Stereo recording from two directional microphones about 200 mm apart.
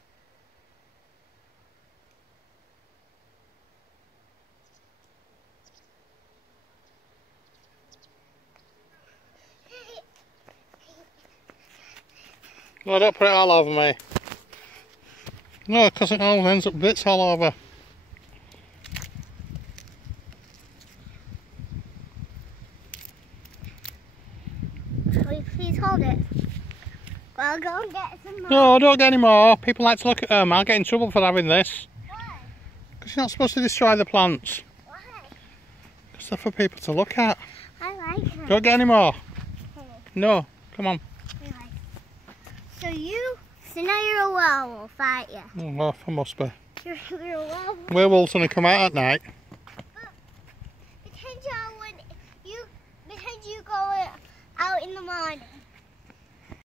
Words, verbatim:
No, don't put it all over me. No, because it all ends up bits all over. Will you please hold it? Well, I'll go and get some more. No, don't get any more. People like to look at them. I'll get in trouble for having this. Why? Because you're not supposed to destroy the plants. Why? Because they're for people to look at. I like them. Don't get any more. Okay. No, come on. So you, so now you're a werewolf, aren't you? Oh, well, I must be. You're, you're a werewolf. Werewolves only come out at night. But pretend you, when you, pretend you go out in the morning.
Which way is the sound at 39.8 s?
5° left (ahead or behind).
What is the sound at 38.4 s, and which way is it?
Speech, 10° left (ahead or behind).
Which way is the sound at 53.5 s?
Centre (ahead or behind).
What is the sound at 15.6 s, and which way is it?
Speech, 20° left (ahead or behind).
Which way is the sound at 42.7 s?
Centre (ahead or behind).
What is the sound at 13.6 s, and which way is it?
Speech, 30° left (ahead or behind).